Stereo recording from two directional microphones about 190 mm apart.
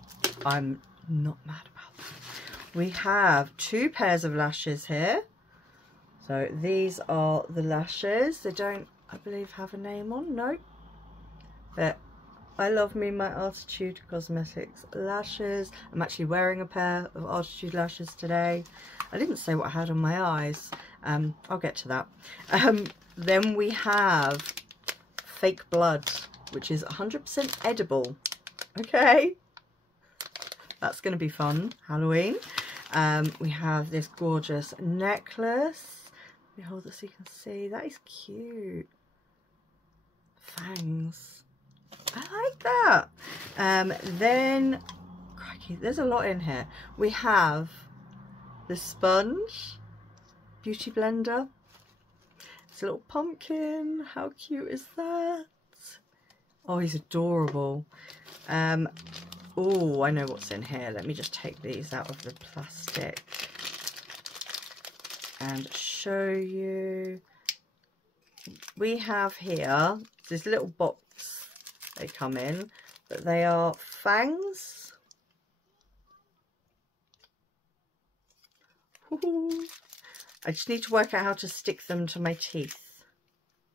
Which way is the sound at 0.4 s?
5° right (ahead or behind).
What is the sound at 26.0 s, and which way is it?
Speech, 20° right (ahead or behind).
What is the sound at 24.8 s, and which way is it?
Shuffling cards, 5° right (ahead or behind).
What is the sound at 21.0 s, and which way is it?
Speech, 5° right (ahead or behind).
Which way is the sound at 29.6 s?
20° right (ahead or behind).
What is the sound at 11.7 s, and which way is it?
Speech, 5° right (ahead or behind).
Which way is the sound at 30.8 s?
5° right (ahead or behind).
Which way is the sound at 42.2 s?
10° right (ahead or behind).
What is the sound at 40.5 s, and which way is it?
Speech, 10° right (ahead or behind).